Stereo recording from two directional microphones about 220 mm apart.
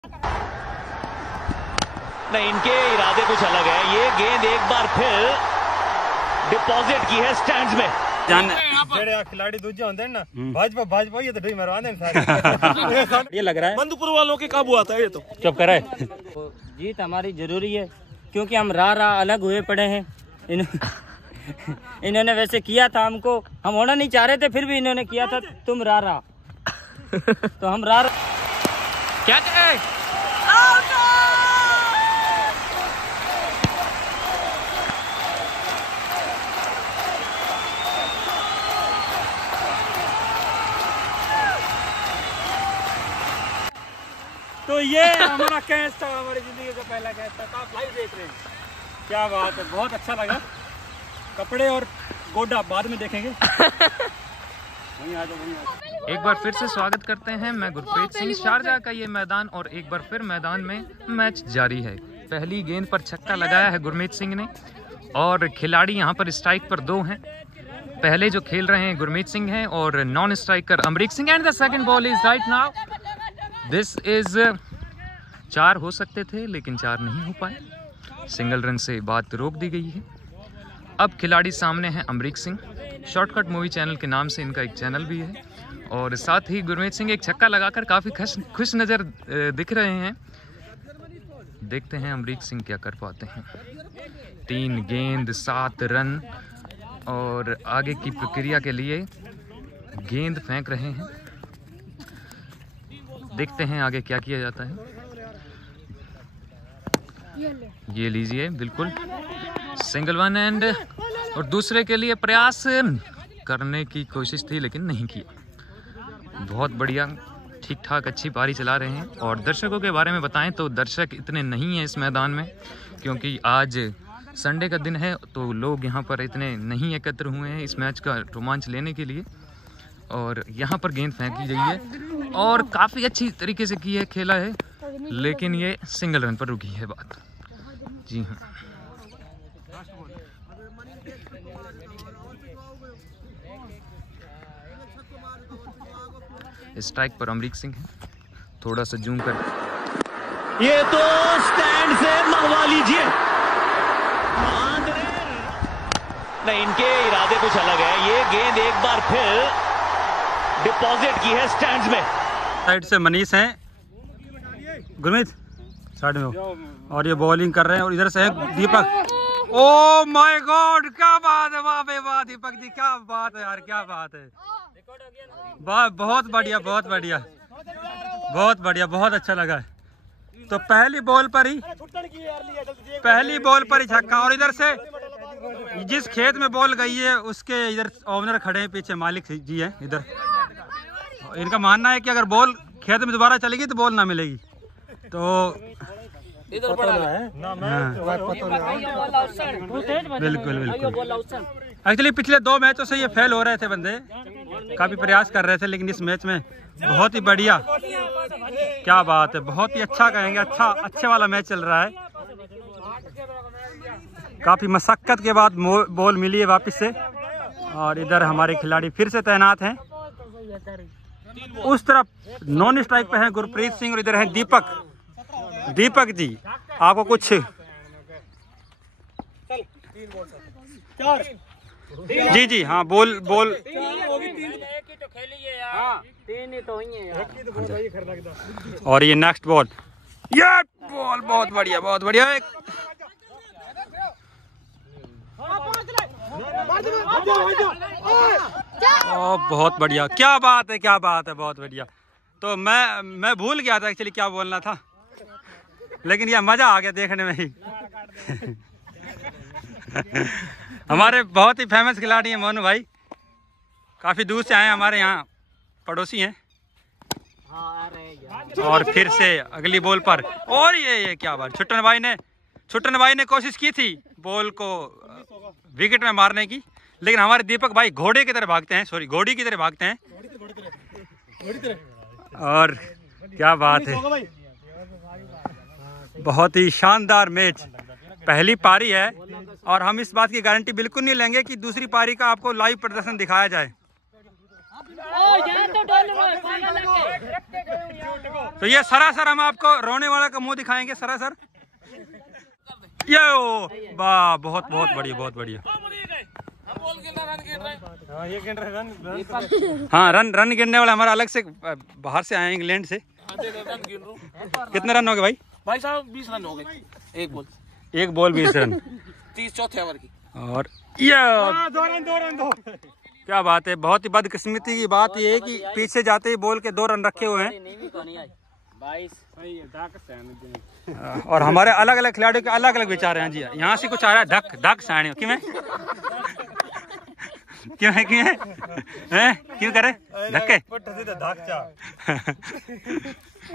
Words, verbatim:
नहीं, इनके इरादे कुछ अलग है। ये गेंद एक बार फिर डिपॉजिट की है स्टैंड्स में। जेड़े खिलाड़ी दूजे होंगे ना, भाजपा भाजपा ये तो ढोई मरवाने सारे। ये लग रहा है बंदपुर वालों के काबू आता है। ये तो चुप करे। जीत हमारी जरूरी है क्योंकि हम रा रा अलग हुए पड़े हैं। इन... इन्होंने वैसे किया था हमको, हम होना नहीं चाह रहे थे, फिर भी इन्होंने किया था तुम रा रा तो हम रा रा क्या करें? तो ये हमारा कैच था, हमारी जिंदगी का पहला कैच था। आप लाइव देख रहे हैं, क्या बात है, बहुत अच्छा लगा। कपड़े और गोडा बाद में देखेंगे। वहीं आ जाओ, वहीं आ जाओ। एक बार फिर से स्वागत करते हैं, मैं गुरप्रीत सिंह। शारजाह का ये मैदान और एक बार फिर मैदान में मैच जारी है। पहली गेंद पर छक्का लगाया है गुरमीत सिंह ने और खिलाड़ी यहाँ पर स्ट्राइक पर दो हैं। पहले जो खेल रहे हैं गुरमीत सिंह हैं और non striker Amrik Singh. And the second ball is right now this is चार हो सकते थे लेकिन चार नहीं हो पाए, सिंगल रन से बात रोक दी गई है। अब खिलाड़ी सामने हैं Amrik Singh. Shortcut movie channel के नाम से इनका एक चैनल भी है और साथ ही गुरमीत सिंह एक छक्का लगाकर काफ़ी खुश खुश नज़र दिख रहे हैं। देखते हैं अमरीक सिंह क्या कर पाते हैं। तीन गेंद सात रन और आगे की प्रक्रिया के लिए गेंद फेंक रहे हैं। देखते हैं आगे क्या किया जाता है। ये लीजिए, बिल्कुल सिंगल वन एंड और दूसरे के लिए प्रयास करने की कोशिश थी लेकिन नहीं किया। बहुत बढ़िया, ठीक ठाक अच्छी पारी चला रहे हैं। और दर्शकों के बारे में बताएं तो दर्शक इतने नहीं हैं इस मैदान में क्योंकि आज संडे का दिन है, तो लोग यहाँ पर इतने नहीं एकत्र हुए हैं इस मैच का रोमांच लेने के लिए। और यहाँ पर गेंद फेंकी गई है और काफ़ी अच्छी तरीके से की है, खेला है, लेकिन ये सिंगल रन पर रुकी है बात। जी हाँ, स्ट्राइक पर अमरीक सिंह है। थोड़ा सा जूम कर, ये तो स्टैंड से मंगवा लीजिए। नहीं, इनके इरादे कुछ अलग है। ये गेंद एक बार फिर डिपॉजिट की है स्टैंड्स में। साइड से मनीष हैं, गुरमीत साइड में हो, और ये बॉलिंग कर रहे हैं और इधर से है दीपक। ओ माय गॉड, क्या बात है, वाह बे वाह दीपक जी, क्या बात है यार, क्या बात है, वाह, बहुत बढ़िया, बहुत बढ़िया, बहुत बढ़िया, बहुत अच्छा लगा है। तो पहली बॉल पर ही पहली बॉल पर ही छक्का। और इधर से जिस खेत में बॉल गई है उसके इधर ओनर खड़े हैं, पीछे मालिक जी हैं इधर। इनका मानना है कि अगर बॉल खेत में दोबारा चलेगी तो बॉल ना मिलेगी। तो इधर पड़ा है बिल्कुल बिल्कुल। एक्चुअली पिछले दो मैचों से ये फेल हो रहे थे बंदे, काफी प्रयास कर रहे थे, लेकिन इस मैच में बहुत ही बढ़िया, क्या बात है, बहुत ही अच्छा कहेंगे, अच्छा अच्छे वाला मैच चल रहा है। काफी मशक्कत के बाद बॉल मिली है वापस से, और इधर हमारे खिलाड़ी फिर से तैनात हैं। उस तरफ नॉन स्ट्राइक पे हैं गुरप्रीत सिंह और इधर हैं दीपक। दीपक जी आपको कुछ जी जी हाँ बोल बोल और ये नेक्स्ट बॉल, ये बॉल बहुत बढ़िया बहुत बढ़िया। एक ओ, बहुत बढ़िया, क्या बात है क्या बात है, बहुत बढ़िया। तो मैं मैं भूल गया था एक्चुअली क्या बोलना था, लेकिन यह मजा आ गया देखने में ही। हमारे बहुत ही फेमस खिलाड़ी हैं मोनू भाई, काफी दूर से आए, हमारे यहाँ पड़ोसी हैं। और फिर से अगली बॉल पर, और ये ये क्या बात, छुट्टन भाई ने छुट्टन भाई ने कोशिश की थी बॉल को विकेट में मारने की, लेकिन हमारे दीपक भाई घोड़े की तरह भागते हैं, सॉरी घोड़ी की तरह भागते हैं। और क्या बात है, बहुत ही शानदार मैच। पहली पारी है और हम इस बात की गारंटी बिल्कुल नहीं लेंगे कि दूसरी पारी का आपको लाइव प्रदर्शन दिखाया जाए। तो ये सरासर हम आपको रोने वाला का मुंह दिखाएंगे सरासर। ये ओ वाह, बहुत बहुत बढ़िया बहुत बढ़िया। हाँ रन रन गिनने वाला हमारा अलग से बाहर से आए इंग्लैंड से। कितने रन हो गए भाई? भाई साहब बीस रन हो गए, एक बॉल एक बॉल बीस रन, तीस चौथे ओवर की। और ये दो रन दो रन दो, क्या बात है। बहुत ही बदकिस्मती की बात ये है कि पीछे जाते ही बॉल के दो रन रखे हुए हैं। और हमारे अलग अलग खिलाड़ियों के अलग अलग विचार हैं जी। यहाँ से कुछ आ रहा है ढक ढक साणी क्यों क्यों है क्यों है क्यों करे धक्के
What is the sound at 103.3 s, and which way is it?
Speech, 5° left (ahead or behind).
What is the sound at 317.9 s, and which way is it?
A man's voice, 5° left (ahead or behind).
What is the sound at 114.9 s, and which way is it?
Speech, centre (ahead or behind).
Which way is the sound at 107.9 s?
5° left (ahead or behind).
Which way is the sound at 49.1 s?
5° left (ahead or behind).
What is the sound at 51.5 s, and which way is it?
Speech, centre (ahead or behind).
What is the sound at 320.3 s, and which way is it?
A man's voice, centre (ahead or behind).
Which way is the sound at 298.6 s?
Centre (ahead or behind).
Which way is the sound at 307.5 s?
5° right (ahead or behind).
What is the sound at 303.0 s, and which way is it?
Speech, 10° left (ahead or behind).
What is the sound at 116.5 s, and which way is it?
Speech, centre (ahead or behind).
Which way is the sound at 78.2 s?
5° left (ahead or behind).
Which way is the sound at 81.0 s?
Centre (ahead or behind).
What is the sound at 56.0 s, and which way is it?
Speech, 5° left (ahead or behind).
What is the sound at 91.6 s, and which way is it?
Speech, 5° left (ahead or behind).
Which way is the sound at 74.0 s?
Centre (ahead or behind).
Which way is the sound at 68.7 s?
5° left (ahead or behind).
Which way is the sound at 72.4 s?
Centre (ahead or behind).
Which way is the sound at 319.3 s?
25° right (ahead or behind).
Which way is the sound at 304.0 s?
10° left (ahead or behind).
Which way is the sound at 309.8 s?
5° left (ahead or behind).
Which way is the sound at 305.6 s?
40° right (ahead or behind).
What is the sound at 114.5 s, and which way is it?
Speech, 20° left (ahead or behind).